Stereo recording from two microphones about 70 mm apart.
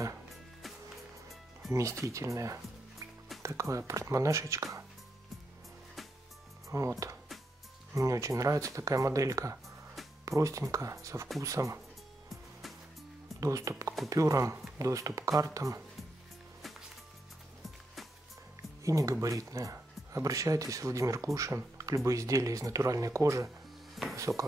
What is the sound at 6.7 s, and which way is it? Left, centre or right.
Speech, right.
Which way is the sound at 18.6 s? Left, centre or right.
Right.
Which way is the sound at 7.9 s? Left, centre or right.
Right.